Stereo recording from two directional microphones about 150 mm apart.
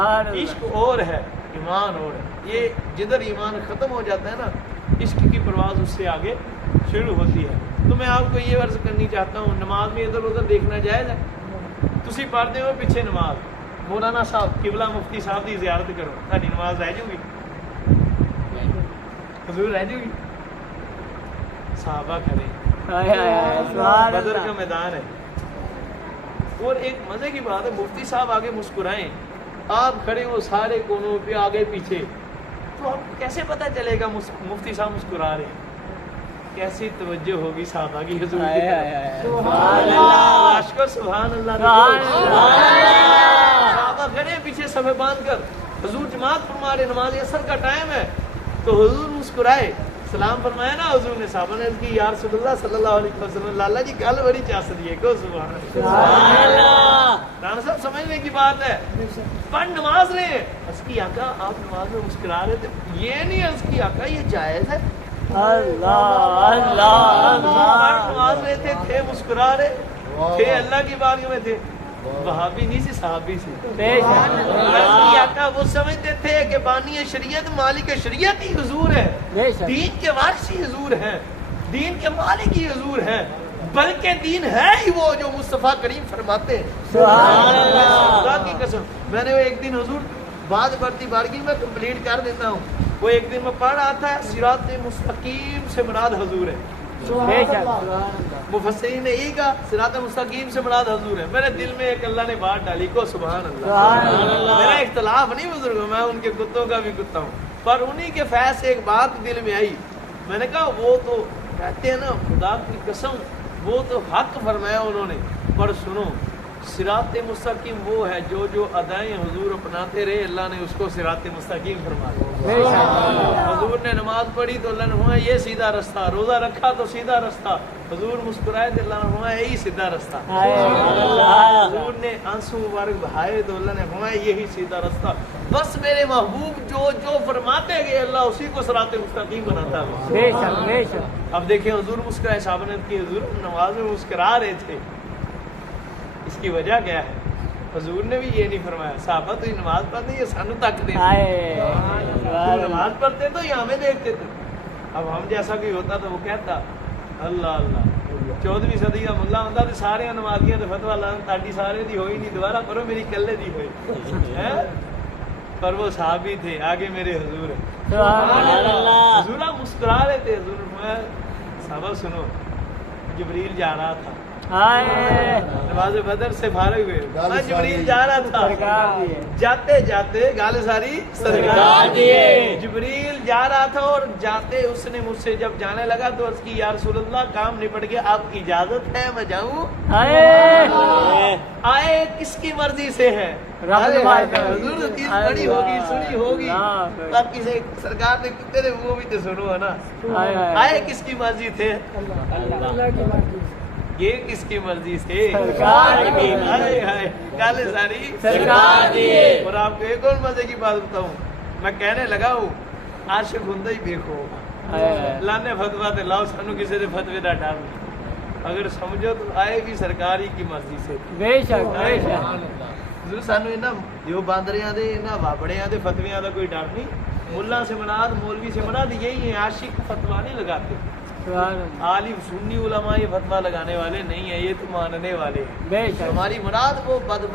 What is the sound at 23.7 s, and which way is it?
A man's voice, 20° right (ahead or behind).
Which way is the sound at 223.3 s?
Centre (ahead or behind).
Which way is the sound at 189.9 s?
10° right (ahead or behind).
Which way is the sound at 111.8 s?
Centre (ahead or behind).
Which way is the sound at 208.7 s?
40° right (ahead or behind).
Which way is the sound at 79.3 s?
20° right (ahead or behind).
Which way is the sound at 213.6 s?
Centre (ahead or behind).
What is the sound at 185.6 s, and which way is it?
A man's voice, 5° right (ahead or behind).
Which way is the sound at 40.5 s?
Centre (ahead or behind).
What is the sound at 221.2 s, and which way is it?
Speech, 10° right (ahead or behind).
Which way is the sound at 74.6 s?
40° right (ahead or behind).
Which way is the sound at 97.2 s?
15° right (ahead or behind).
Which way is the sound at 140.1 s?
15° right (ahead or behind).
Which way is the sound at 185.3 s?
5° right (ahead or behind).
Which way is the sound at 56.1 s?
45° right (ahead or behind).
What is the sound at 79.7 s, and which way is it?
A man's voice, centre (ahead or behind).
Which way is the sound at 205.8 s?
40° right (ahead or behind).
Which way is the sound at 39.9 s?
40° right (ahead or behind).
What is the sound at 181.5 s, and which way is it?
Chant, 45° right (ahead or behind).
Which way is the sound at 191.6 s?
5° right (ahead or behind).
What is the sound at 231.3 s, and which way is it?
Speech, 10° right (ahead or behind).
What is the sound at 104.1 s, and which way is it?
Speech, 40° right (ahead or behind).